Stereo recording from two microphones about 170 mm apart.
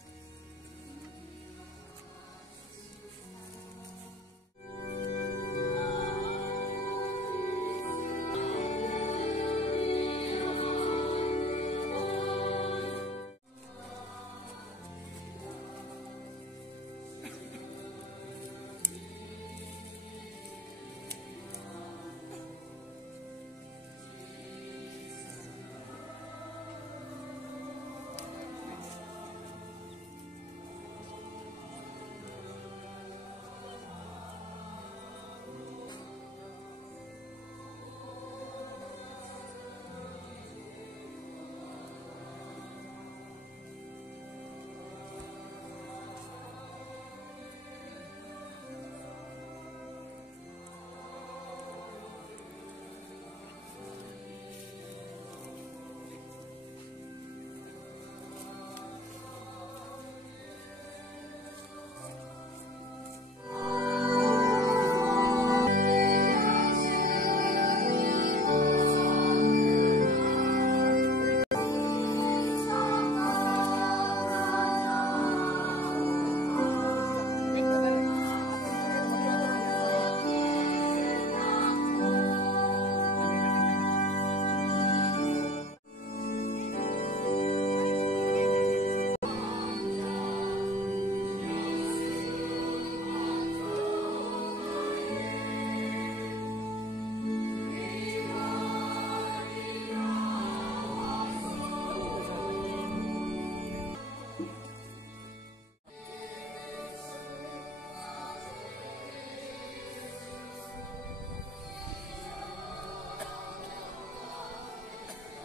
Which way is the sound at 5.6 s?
40° left (ahead or behind).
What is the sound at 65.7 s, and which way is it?
Music, 60° right (ahead or behind).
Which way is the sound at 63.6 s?
20° right (ahead or behind).